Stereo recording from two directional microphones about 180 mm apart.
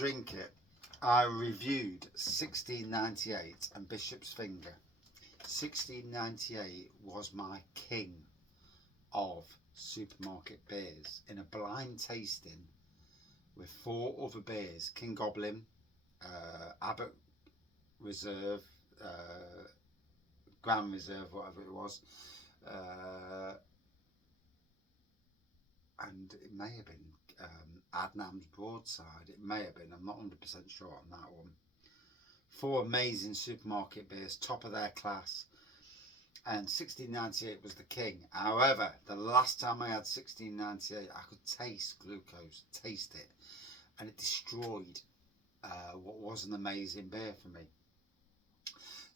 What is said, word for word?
drink it. I reviewed sixteen ninety-eight and Bishop's Finger. sixteen ninety-eight was my king of supermarket beers in a blind tasting with four other beers: King Goblin, uh, Abbott Reserve, uh, Grand Reserve, whatever it was, uh, and it may have been um, Adnam's Broadside. It may have been. I'm not one hundred percent sure on that one. Four amazing supermarket beers, top of their class, and sixteen ninety-eight was the king. However, the last time I had sixteen ninety-eight, I could taste glucose, taste it, and it destroyed uh, what was an amazing beer for me.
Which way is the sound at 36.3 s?
20° left (ahead or behind).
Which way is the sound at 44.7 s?
20° left (ahead or behind).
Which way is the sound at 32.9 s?
20° left (ahead or behind).